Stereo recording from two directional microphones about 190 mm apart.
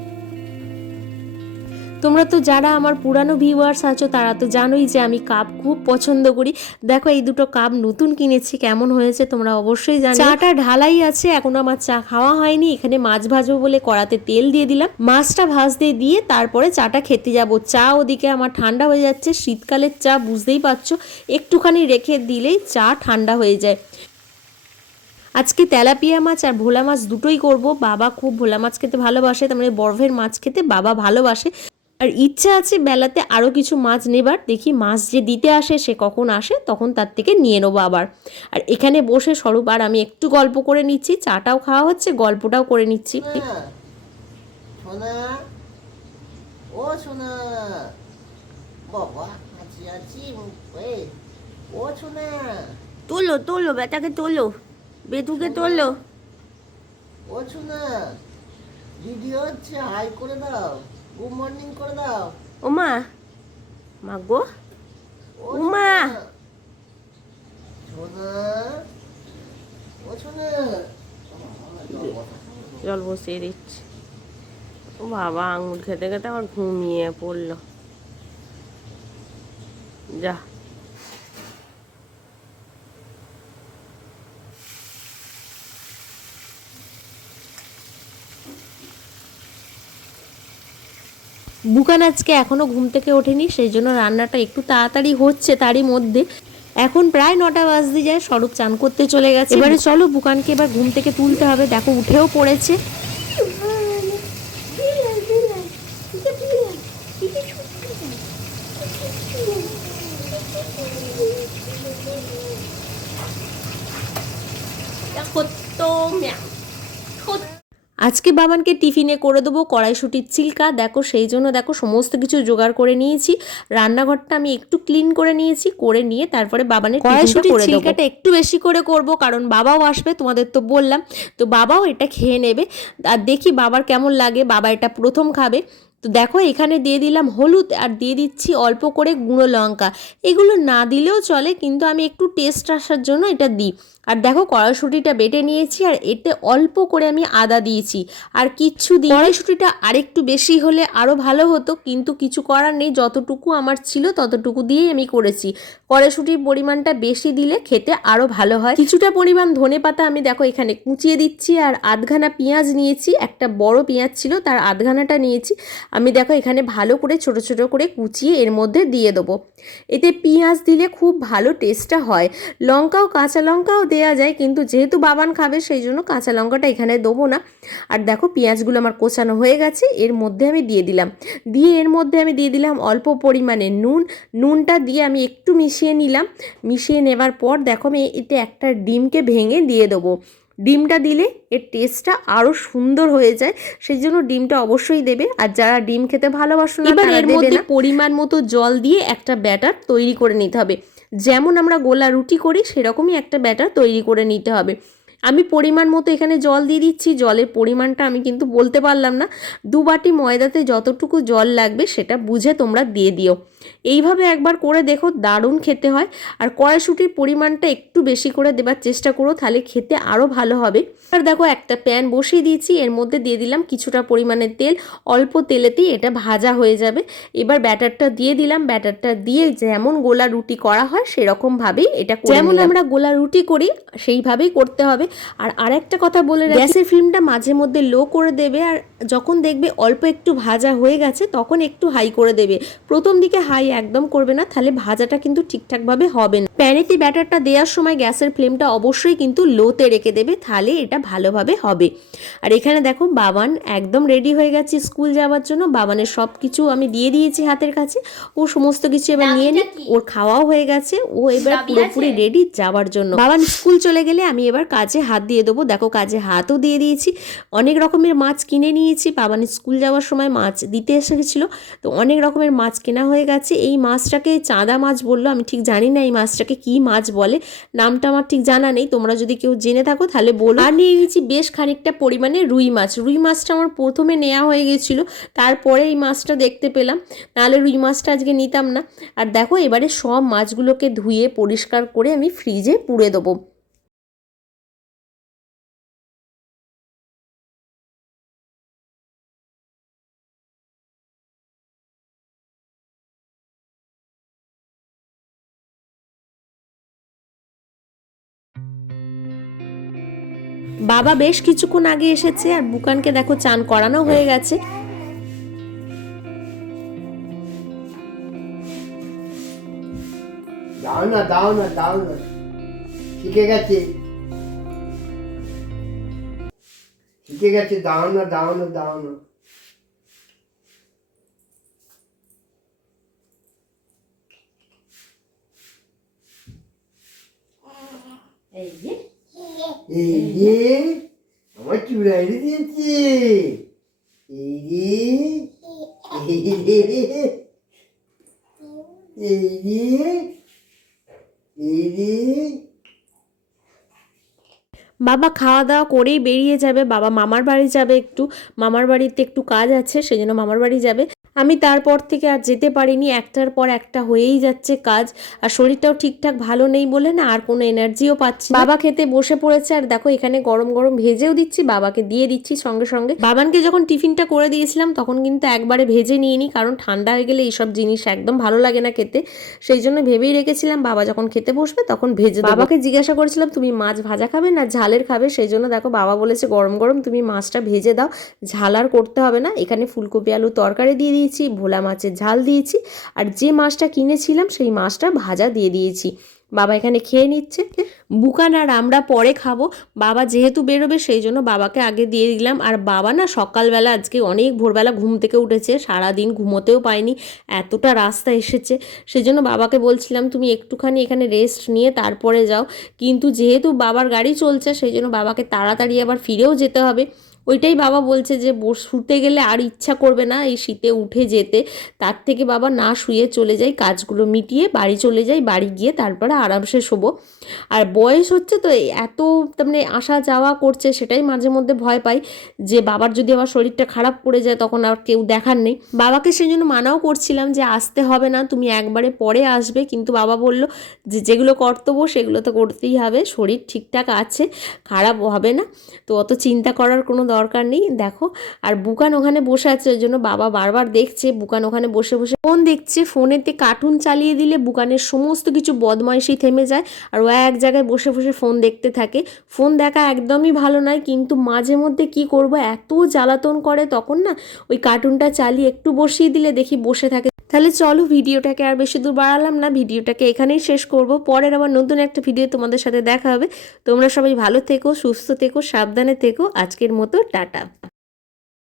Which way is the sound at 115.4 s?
5° left (ahead or behind).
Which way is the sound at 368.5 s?
20° left (ahead or behind).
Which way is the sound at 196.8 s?
30° left (ahead or behind).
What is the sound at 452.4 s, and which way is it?
Speech, 40° left (ahead or behind).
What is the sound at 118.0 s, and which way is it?
A woman's voice, 45° left (ahead or behind).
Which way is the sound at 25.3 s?
45° left (ahead or behind).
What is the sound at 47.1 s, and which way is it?
Speech, 25° right (ahead or behind).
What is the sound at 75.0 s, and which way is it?
Speech, centre (ahead or behind).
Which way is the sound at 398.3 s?
40° left (ahead or behind).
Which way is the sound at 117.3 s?
Centre (ahead or behind).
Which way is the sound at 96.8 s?
40° left (ahead or behind).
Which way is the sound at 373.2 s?
35° left (ahead or behind).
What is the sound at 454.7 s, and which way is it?
A woman's voice, 35° left (ahead or behind).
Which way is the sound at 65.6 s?
10° left (ahead or behind).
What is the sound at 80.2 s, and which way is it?
Speech, 10° right (ahead or behind).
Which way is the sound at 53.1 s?
Centre (ahead or behind).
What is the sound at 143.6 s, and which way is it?
A woman's voice, 35° left (ahead or behind).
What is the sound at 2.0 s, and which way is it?
Speech, 35° left (ahead or behind).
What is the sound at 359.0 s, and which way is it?
A woman's voice, 35° left (ahead or behind).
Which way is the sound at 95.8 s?
25° left (ahead or behind).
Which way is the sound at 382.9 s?
25° left (ahead or behind).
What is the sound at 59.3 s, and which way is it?
A woman's voice, 25° right (ahead or behind).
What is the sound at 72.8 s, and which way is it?
Speech, 5° left (ahead or behind).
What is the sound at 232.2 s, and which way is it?
Speech, 30° left (ahead or behind).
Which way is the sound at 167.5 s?
20° left (ahead or behind).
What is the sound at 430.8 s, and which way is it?
Speech, 30° left (ahead or behind).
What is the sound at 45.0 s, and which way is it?
Speech, 25° right (ahead or behind).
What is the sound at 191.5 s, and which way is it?
Speech, 15° left (ahead or behind).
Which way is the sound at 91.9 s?
40° left (ahead or behind).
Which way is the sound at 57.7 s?
25° right (ahead or behind).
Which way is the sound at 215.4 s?
25° left (ahead or behind).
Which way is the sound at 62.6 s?
5° left (ahead or behind).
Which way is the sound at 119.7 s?
30° left (ahead or behind).